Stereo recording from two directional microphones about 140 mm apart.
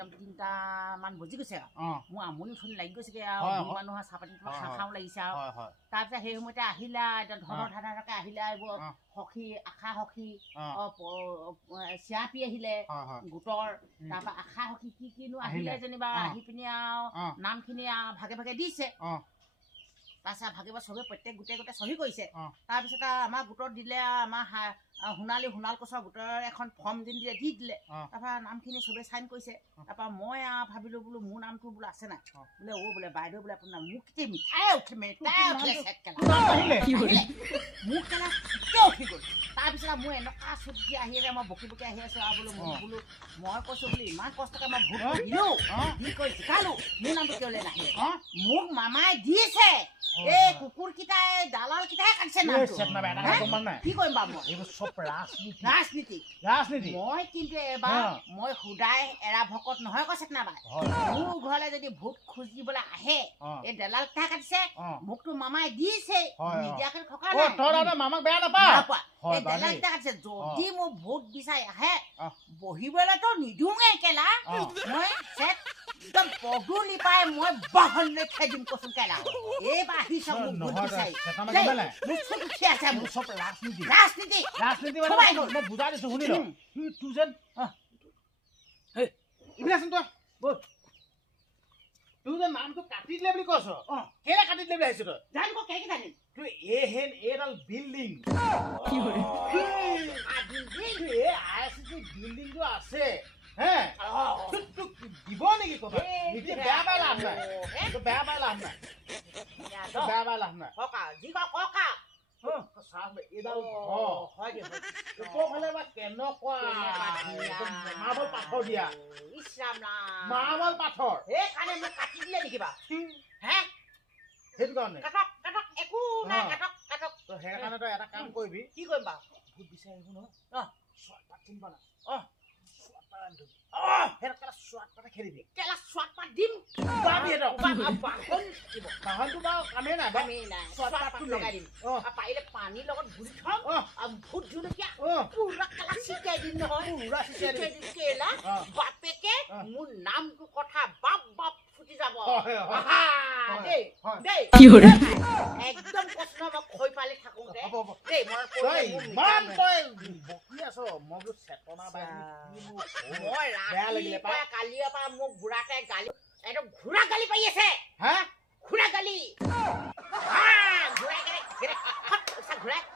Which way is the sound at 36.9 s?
20° right (ahead or behind).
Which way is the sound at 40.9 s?
20° right (ahead or behind).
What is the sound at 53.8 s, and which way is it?
Speech, 20° right (ahead or behind).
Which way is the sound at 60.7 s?
Centre (ahead or behind).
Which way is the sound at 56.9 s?
20° right (ahead or behind).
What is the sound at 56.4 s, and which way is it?
Speech, 5° left (ahead or behind).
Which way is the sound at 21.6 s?
20° right (ahead or behind).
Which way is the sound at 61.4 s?
20° right (ahead or behind).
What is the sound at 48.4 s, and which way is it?
Speech, 20° right (ahead or behind).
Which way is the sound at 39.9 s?
20° right (ahead or behind).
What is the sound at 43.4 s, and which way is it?
Speech, centre (ahead or behind).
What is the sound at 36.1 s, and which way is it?
Speech, centre (ahead or behind).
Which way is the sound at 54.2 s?
Centre (ahead or behind).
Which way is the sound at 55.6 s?
20° right (ahead or behind).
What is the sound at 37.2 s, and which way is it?
Speech, centre (ahead or behind).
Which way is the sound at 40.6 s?
Centre (ahead or behind).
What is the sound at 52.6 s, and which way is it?
Speech, 5° left (ahead or behind).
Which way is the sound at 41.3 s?
Centre (ahead or behind).